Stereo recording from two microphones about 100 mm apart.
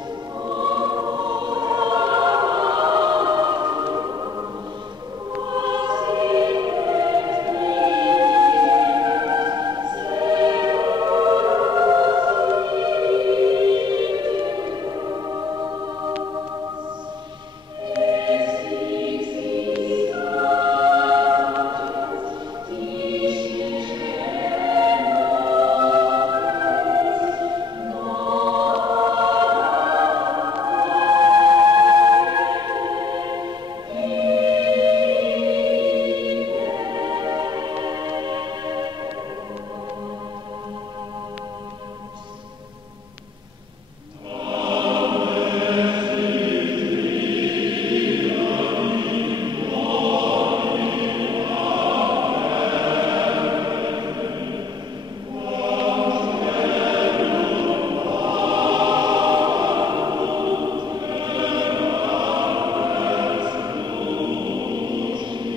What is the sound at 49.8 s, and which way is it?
Choir, 50° right (ahead or behind).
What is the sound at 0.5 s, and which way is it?
Choir, 50° right (ahead or behind).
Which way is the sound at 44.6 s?
50° right (ahead or behind).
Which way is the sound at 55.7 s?
50° right (ahead or behind).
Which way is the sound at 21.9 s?
45° right (ahead or behind).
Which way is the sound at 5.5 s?
45° right (ahead or behind).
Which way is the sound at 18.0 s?
50° right (ahead or behind).